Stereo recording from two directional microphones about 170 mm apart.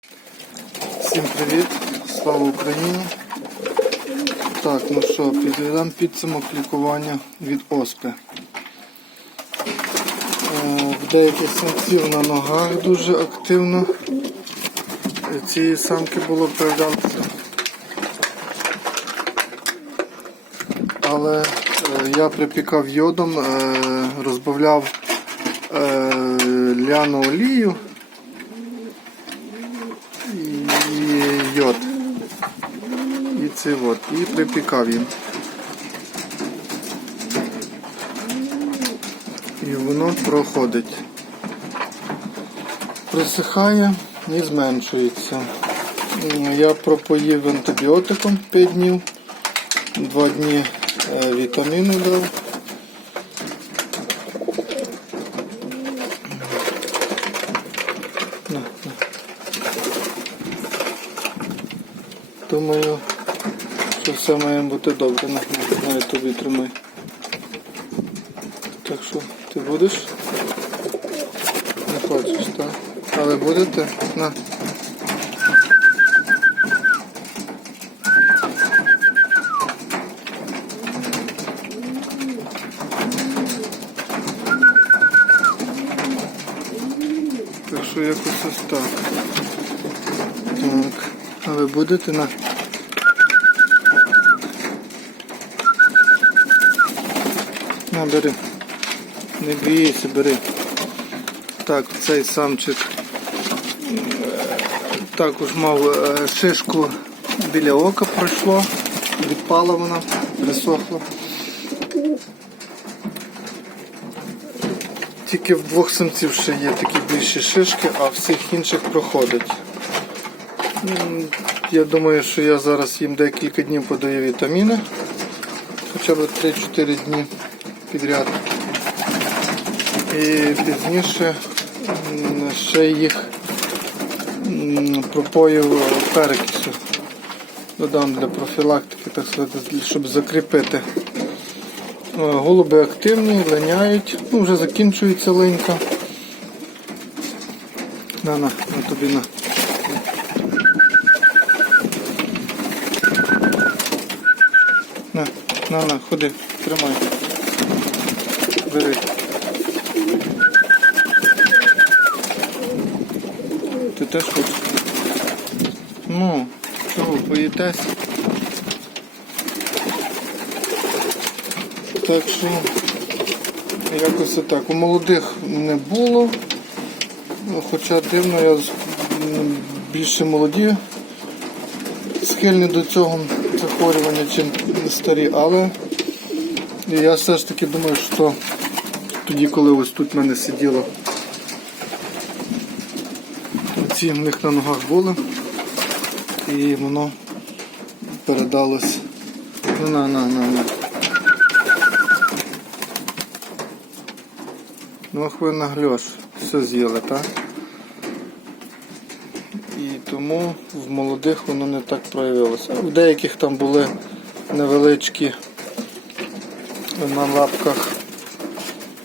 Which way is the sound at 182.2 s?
40° left (ahead or behind).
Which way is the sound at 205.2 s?
15° left (ahead or behind).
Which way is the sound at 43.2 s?
30° left (ahead or behind).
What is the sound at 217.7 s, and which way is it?
Speech, 20° left (ahead or behind).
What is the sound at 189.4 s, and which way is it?
Speech, 25° left (ahead or behind).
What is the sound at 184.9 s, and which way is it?
Speech, 40° left (ahead or behind).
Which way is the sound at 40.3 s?
25° left (ahead or behind).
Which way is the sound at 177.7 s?
40° left (ahead or behind).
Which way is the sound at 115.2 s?
20° left (ahead or behind).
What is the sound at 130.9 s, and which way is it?
Speech, 25° left (ahead or behind).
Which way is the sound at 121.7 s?
25° left (ahead or behind).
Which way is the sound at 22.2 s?
30° left (ahead or behind).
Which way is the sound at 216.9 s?
25° left (ahead or behind).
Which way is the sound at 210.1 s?
30° left (ahead or behind).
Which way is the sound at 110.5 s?
25° left (ahead or behind).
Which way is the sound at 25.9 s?
15° left (ahead or behind).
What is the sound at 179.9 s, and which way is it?
Speech, 40° left (ahead or behind).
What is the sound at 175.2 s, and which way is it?
Speech, 40° left (ahead or behind).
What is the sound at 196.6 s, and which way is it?
Speech, 35° left (ahead or behind).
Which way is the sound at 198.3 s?
45° left (ahead or behind).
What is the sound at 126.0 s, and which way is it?
Speech, 25° left (ahead or behind).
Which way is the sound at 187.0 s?
40° left (ahead or behind).